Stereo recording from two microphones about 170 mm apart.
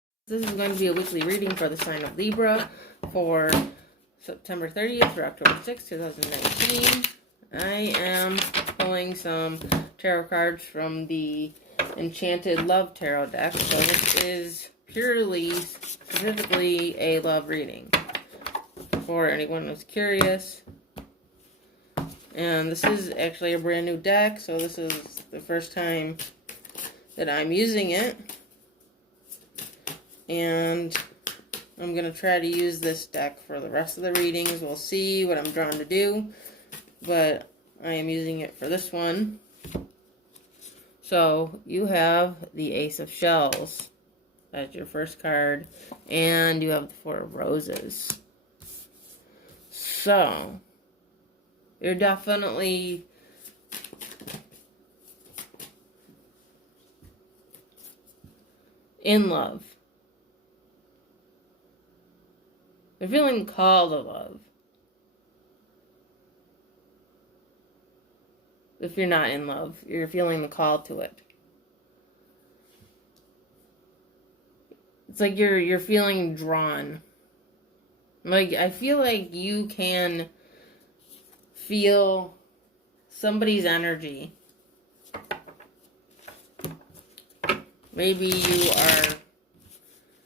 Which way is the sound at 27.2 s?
70° left (ahead or behind).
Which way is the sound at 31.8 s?
65° left (ahead or behind).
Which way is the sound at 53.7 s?
50° left (ahead or behind).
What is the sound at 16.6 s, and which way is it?
Speech, 65° left (ahead or behind).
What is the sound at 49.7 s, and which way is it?
Speech, 60° left (ahead or behind).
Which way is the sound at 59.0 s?
60° left (ahead or behind).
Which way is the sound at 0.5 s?
55° left (ahead or behind).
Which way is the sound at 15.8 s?
45° left (ahead or behind).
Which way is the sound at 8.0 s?
65° left (ahead or behind).